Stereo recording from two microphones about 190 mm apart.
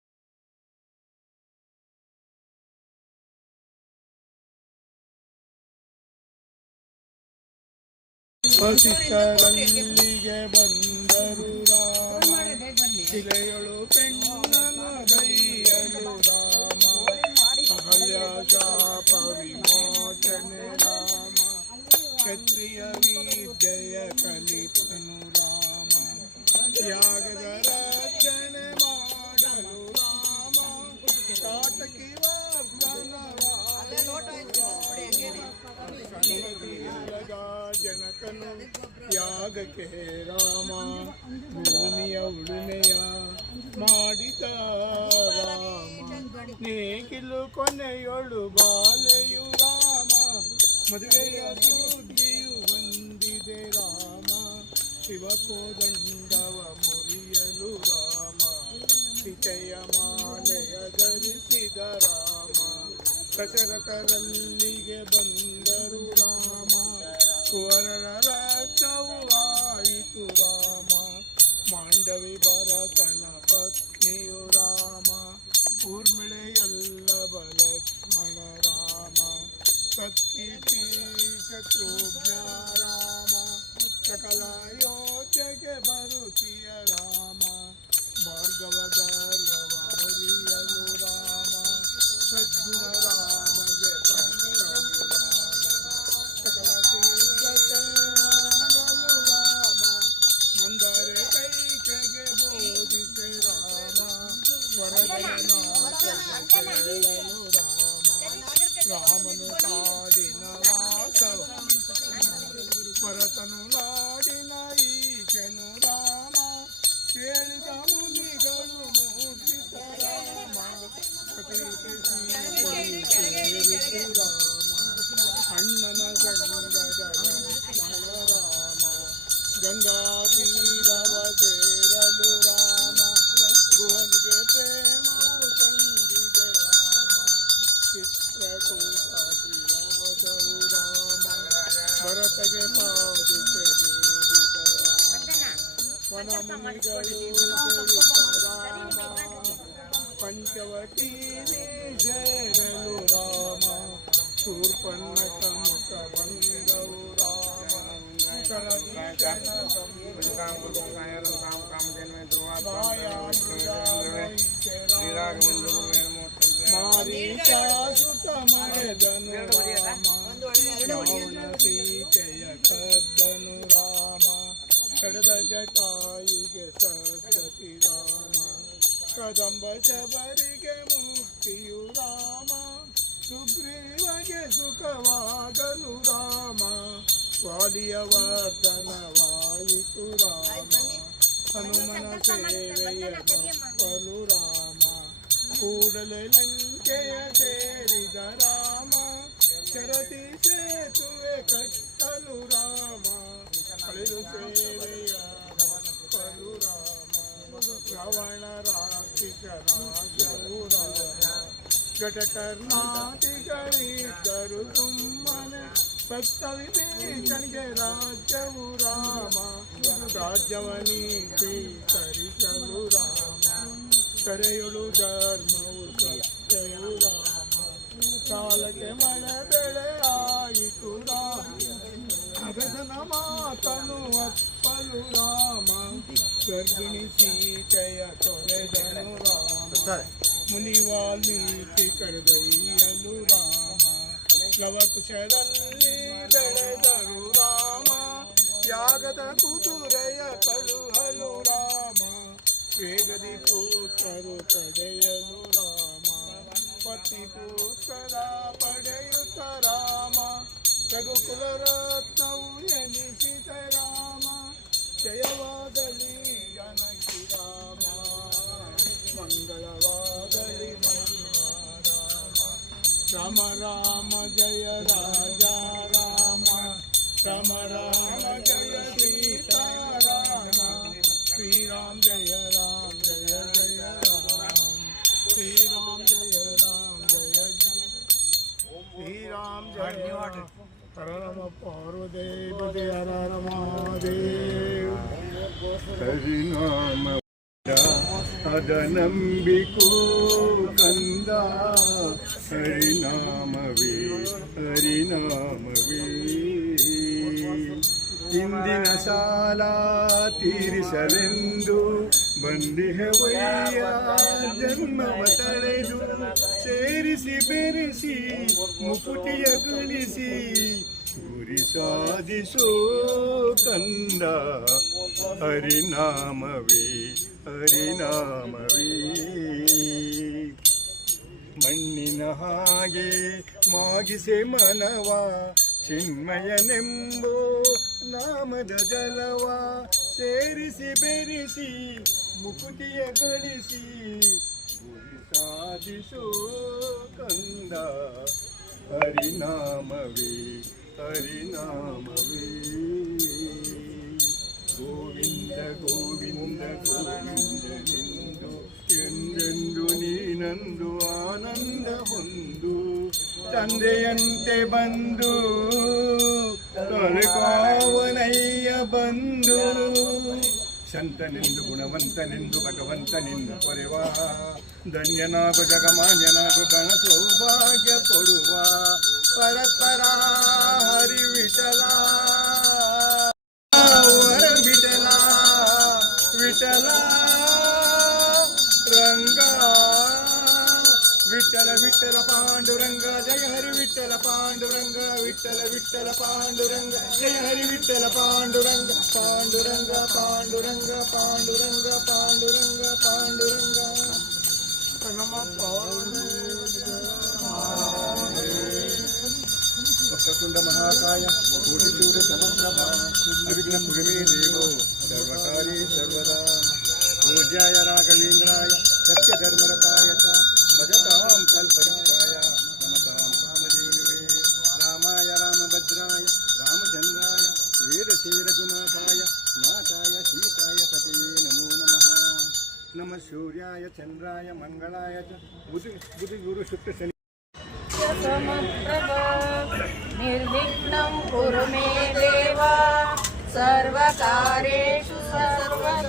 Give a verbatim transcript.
ವಸಿಷ್ಠರಲ್ಲಿಗೆ ಬಂದರು ರಾಮ, ಶಿಲೆಯಳು ಪೆಣ್ಣನ ಬೈಯಲು ರಾಮ, ಅಹಲ್ಯ ಶಾಪ ವಿಮೋಚನೆ ರಾಮ, ಕ್ಷತ್ರಿಯ ವಿದ್ಯೆಯ ಕಲಿತನು ರಾಮ, ಯಾಗದ ರಚನೆ ಮಾಡಲು ರಾಮ, ಕಾಟಕಿ ಜನಕನು ಯಾಗಕ್ಕೆ ರಾಮ, ಭೂಮಿಯ ಉಳುಮೆಯ ಮಾಡಿದ ರಾಮ, ನೇಗಿಲು ಕೊನೆಯೊಳು ಬಾಲೆಯು ರಾಮ, ಮದುವೆಯ ಸುದ್ದಿಯು ಬಂದಿದೆ ರಾಮ, ಶಿವಕೋದಂಡವ ಮುರಿಯಲು ರಾಮ, ಸೀತೆಯ ಮಾಲೆಯ ಧರಿಸಿದ ರಾಮ, ದಶರಥರಲ್ಲಿಗೆ ಬಂದರು ರಾಮ, ಕುವರರ ರಕ್ತವು ಆಯಿತು ರಾಮ, ಮಾಂಡವಿ ಭರತನ ಪತ್ನಿಯು ರಾಮ, ಊರ್ಮಿಳೆಯಲ್ಲವ ಲಕ್ಷ್ಮಣ ರಾಮ, ಸತ್ಕೀರ್ತಿ ಶತ್ರುಘ್ನ ರಾಮ, ಸಕಲ ಯೋಚನೆಗೆ ಬರುತ್ತಿಯ ರಾಮ, ಭಾರ್ಗವ ಗರ್ವವ ಮುರಿಯಲು ರಾಮ, ಸದ್ಗುಣ ರಾಮಗೆ ಪಟ್ಟವು ರಾಮ, ಸಕಲ ಸಿದ್ಧತೆ ಮಾಡಲು ರಾಮ, ಮಂದರೆ ಕೈಕೆಗೆ ಬೋಧಿಸೆ ರಾಮ, ಸ್ವರಜನಾಥಕ್ಕೆ ಕೇಳಲು ರಾಮ, ರಾಮನು ಕಾಡಿನ ವಾಸವ, ಭರತನು ನಾಡಿನ ಈಶನು ರಾಮ, ಕೇಳಿದ ಮುನಿಗಳು ಮೂರ್ತಿತ ರಾಮ, ರಾಮ, ಅಣ್ಣನ ಸಂಗದ ಲಕ್ಷ್ಮಣ ರಾಮ, ಗಂಗಾ ತೀರವ ಸೇರಲು ರಾಮ, ಗುಹನಿಗೆ ಪ್ರೇಮವು ತಂದಿದೆ ರಾಮ, ಚಿತ್ರಕೂಟಾದ್ರಿವಾಸವು ರಾಮ, ಭರತಗೆ ಪಾದುಕೆ ನೀಡಿದ ರಾಮ, ವನಮುನಿಗಳು ರಾಮ, ಪಂಚವಟಿ ಸೇರಲು ರಾಮ, ಶೂರ್ಪನ್ನಕ ಮುಖ ಬಂದವು ರಾಮ, ಮಾರೀಚಾಸುತ ಮರೆದನು ರಾಮ, ರಾವಣ ಸೀತೆಯ ಕದ್ದನು ರಾಮ, ಕಡದ ಜಟಾಯುಗೆ ಸದ್ಗತಿ ರಾಮ, ಕದಂಬ ಶಬರಿಗೆ ಮುಕ್ತಿಯು ರಾಮ, ಸುಗ್ರೀವಗೆ ಸುಖವಾಗಲು ರಾಮ, ವಾಲಿಯ ವರ್ಧನವಾಯಿತು ರಾಮ, ಹನುಮನ ಸೇವೆಯನು ರಾಮ, ಕೂಡಲೇ ಲಂಕೆಯ ಸೇರಿದ ರಾಮ, ಶರತಿ ಸೇತುವೆ ಕಟ್ಟಲು ರಾಮ, ಕಳೆದು ಸೇವೆಯ ಪಲು ರಾಮ, ರಾವಣ ರಾಕ್ಷಸ ನಾಶವು ರಾಮ, ಘಟಕರ್ಣಾತಿಗಳಿದ್ದರು ಸುಮ್ಮನೆ, ಭಕ್ತ ವಿಭೀಷಣಿಗೆ ರಾಜ್ಯವು ರಾಮ, ರಾಜ್ಯವನಿ ಸ್ವೀಕರಿಸಲು ರಾಮ, ಕರೆಯುಳು ಧರ್ಮವು ಸತ್ಯವು ರಾಮ, ಕಾಲಕ್ಕೆ ಮಳೆ ಬೆಳೆ ಆಯಿತು ರಾಮ, అగసన మాతను అప్పలు రామ గర్భిణి సీతయ తొలెదను రామ ముని వాల్మీకి కరుదయ్యలు రామ లవకుశలల్లి ಬೆಳೆದರು ರಾಮ ಯಾಗದ ಕುದುರೆಯ ಕಳುಹಲು ರಾಮ ವೇಗದಿ ಕೂತರು ತಡೆಯಲು ರಾಮ ಪತಿ ಪುತ್ರ ಪಡೆಯುತ್ತ ರಾಮ ರಘುಕುಲ ರತ್ನವು ಎನಿಸಿದ ರಾಮ ಜಯವಾಗಲಿ ಜನಕಿ ರಾಮ ಮಂಗಳವಾಗಲಿ ರಾಮ ರಾಮ ಜಯ ರಾಜ ರಾಮ ರಾಮ ರಾಮ ಜಯ ಸೀತಾ ರಾಮ ಶ್ರೀರಾಮ ಜಯ ರಾಮ ಜಯ ಜಯ ರಾಮ ಶ್ರೀರಾಮ ಜಯ ರಾಮ ಜಯ ಜಯ ಶ್ರೀರಾಮ ಜಯ ಹರ ನಮ ಪಾರ್ವತಿ ಹರ ನಮ ಮಹಾದೇವ ಹರಿನಾಮ ಅದನಂಬಿಕೂ ಕಂದ ಹರಿನಾಮವೇ ಹರಿನಾಮವೇ ಇಂದಿನ ಸಾಲ ತೀರಿಸಲೆಂದು ಬಂದಿಹವಯ್ಯ ಜನ್ಮವ ತಳೆದು ಸೇರಿಸಿ ಬೆರೆಸಿ ಮುಕುಟಿಯ ಗಳಿಸಿ ಗುರಿ ಸಾಧಿಸೋ ಕಂದ ಹರಿನಾಮವೇ ಹರಿನಾಮವೇ ಮಣ್ಣಿನ ಹಾಗೆ ಮಾಗಿಸೆ ಮನವ ಚಿನ್ಮಯನೆಂಬೋ ನಾಮದ ಜಲವ ಸೇರಿಸಿ ಬೆರೆಸಿ ಮುಕುಟಿಯ ಗಳಿಸಿ ಗುರಿ ಸಾಧಿಸೋ ಕಂದ ಹರಿನಾಮವೇ ಹರಿನಾಮವೇ ಗೋವಿಂದ ಗೋವಿಂದ ಗೋವಿಂದನೆಂದು ಎಂದೆಂದು ನೀನಂದು ಆನಂದ ಹೊಂದು ತಂದೆಯಂತೆ ಬಂದು ತೊಲಕಾವನಯ್ಯ ಬಂದು ಸಂತನೆಂದು ಗುಣವಂತನೆಂದು ಭಗವಂತನೆಂದು ಕೊರೆವ ಧನ್ಯನಾಗು ಜಗಮಾನ್ಯನಾಗು ಗಣ ಸೌಭಾಗ್ಯ ಕೊಡುವ ಪರಪರ ಹರಿ ವಿಠಲ ವಿಠಲ ವಿಠಲ ರಂಗ ವಿಠಲ ವಿಠಲ ಪಾಂಡುರಂಗ ಜಯ ಹರಿ ವಿಠಲ ಪಾಂಡುರಂಗ ವಿಠಲ ವಿಠಲ ಪಾಂಡುರಂಗ ಜಯ ಹರಿ ವಿಠಲ ಪಾಂಡುರಂಗ ಪಾಂಡುರಂಗ ಪಾಂಡುರಂಗ ಪಾಂಡುರಂಗ ಪಾಂಡುರಂಗ ಪಾಂಡುರಂಗ ನಮ ವಕ್ರತುಂಡ ಮಹಾಕಾಯ ಕೋಟಿಸೂರ್ಯ ಸಮಪ್ರಭ ಅವಿಘ್ನ ಪುರಮೇ ದೇವೋ ಸರ್ವಕಾರಿ ಸರ್ವದಾ ಪೂಜ್ಯಾಯ ರಾಘವೇಂದ್ರಾಯ ಸತ್ಯಧರ್ಮರತಾಯ ಚ ಭಜತಾಂ ಕಲ್ಪವೃಕ್ಷಾಯ ನಮತಾಂ ಕಾಮಧೇನುವೇ ರಾಮಾಯ ರಾಮಭದ್ರಾಯ ರಾಮಚಂದ್ರಾಯ ವೀರಶೈವ ರಘುನಾಥಾಯ ನಾಥಾಯ ಸೀತಾಯ ಪತಯೇ ನಮೋ ನಮಃ ನಮಃ ಸೂರ್ಯಾಯ ಚಂದ್ರಾಯ ಮಂಗಳಾಯ ಚ ಬುಧ ಬುಧ ಗುರು ಶುಕ್ರ ಶನಿ ನಿರ್ವಿಘ್ನಂ ಕುರು ಮೇ ದೇವ ಸರ್ವಕಾರ್ಯೇಷು ಸರ್ವದಾ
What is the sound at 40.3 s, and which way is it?
Music, 25° right (ahead or behind).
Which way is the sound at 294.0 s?
50° left (ahead or behind).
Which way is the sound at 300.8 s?
55° right (ahead or behind).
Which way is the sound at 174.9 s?
25° right (ahead or behind).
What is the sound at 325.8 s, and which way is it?
Mantra, 15° right (ahead or behind).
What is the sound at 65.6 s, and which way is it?
Music, 40° right (ahead or behind).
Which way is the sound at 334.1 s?
60° left (ahead or behind).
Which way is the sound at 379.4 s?
70° right (ahead or behind).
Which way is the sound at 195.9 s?
45° right (ahead or behind).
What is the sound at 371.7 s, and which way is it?
Speech, 65° right (ahead or behind).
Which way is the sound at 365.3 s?
75° right (ahead or behind).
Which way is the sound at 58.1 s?
20° right (ahead or behind).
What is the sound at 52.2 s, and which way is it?
Speech, 50° left (ahead or behind).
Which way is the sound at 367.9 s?
65° right (ahead or behind).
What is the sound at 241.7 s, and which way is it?
Bell, 70° right (ahead or behind).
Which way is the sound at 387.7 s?
60° right (ahead or behind).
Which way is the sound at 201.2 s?
25° right (ahead or behind).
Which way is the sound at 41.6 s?
60° right (ahead or behind).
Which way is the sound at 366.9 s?
65° right (ahead or behind).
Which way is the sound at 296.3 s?
20° right (ahead or behind).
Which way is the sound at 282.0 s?
60° right (ahead or behind).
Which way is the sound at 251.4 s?
60° left (ahead or behind).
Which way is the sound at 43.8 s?
55° right (ahead or behind).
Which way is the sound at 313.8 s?
60° right (ahead or behind).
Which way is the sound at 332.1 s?
35° left (ahead or behind).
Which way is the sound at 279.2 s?
65° right (ahead or behind).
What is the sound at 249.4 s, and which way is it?
Speech, 30° left (ahead or behind).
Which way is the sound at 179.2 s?
30° left (ahead or behind).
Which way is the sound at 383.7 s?
70° right (ahead or behind).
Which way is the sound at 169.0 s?
50° right (ahead or behind).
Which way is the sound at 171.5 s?
65° right (ahead or behind).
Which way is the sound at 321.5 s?
40° right (ahead or behind).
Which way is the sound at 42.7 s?
65° right (ahead or behind).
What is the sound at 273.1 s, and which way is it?
Music, 25° right (ahead or behind).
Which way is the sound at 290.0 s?
Centre (ahead or behind).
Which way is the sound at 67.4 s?
65° right (ahead or behind).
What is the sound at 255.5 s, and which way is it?
Bell, 20° left (ahead or behind).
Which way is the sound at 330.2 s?
40° left (ahead or behind).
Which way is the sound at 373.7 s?
65° right (ahead or behind).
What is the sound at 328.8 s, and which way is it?
Music, 25° left (ahead or behind).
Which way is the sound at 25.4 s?
50° left (ahead or behind).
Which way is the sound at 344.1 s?
45° left (ahead or behind).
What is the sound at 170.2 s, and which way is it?
Speech, 55° right (ahead or behind).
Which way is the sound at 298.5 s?
60° right (ahead or behind).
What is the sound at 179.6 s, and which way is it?
Speech, 40° left (ahead or behind).